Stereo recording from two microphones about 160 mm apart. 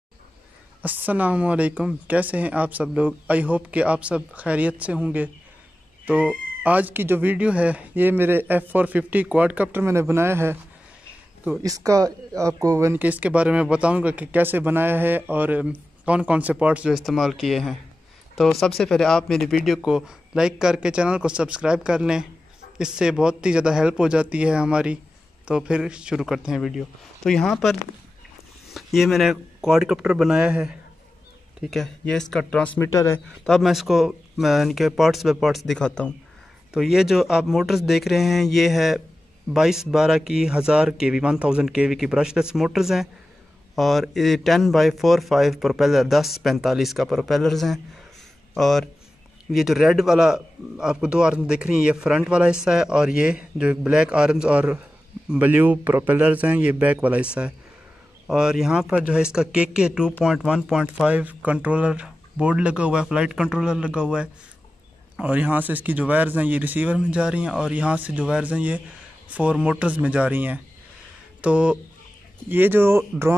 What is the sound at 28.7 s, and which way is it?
A man's voice, centre (ahead or behind).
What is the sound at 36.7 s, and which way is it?
A man's voice, 5° right (ahead or behind).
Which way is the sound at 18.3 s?
Centre (ahead or behind).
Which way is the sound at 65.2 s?
10° right (ahead or behind).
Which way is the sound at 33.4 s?
Centre (ahead or behind).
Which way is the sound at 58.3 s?
5° right (ahead or behind).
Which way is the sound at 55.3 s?
10° right (ahead or behind).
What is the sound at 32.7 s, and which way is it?
Speech, 20° left (ahead or behind).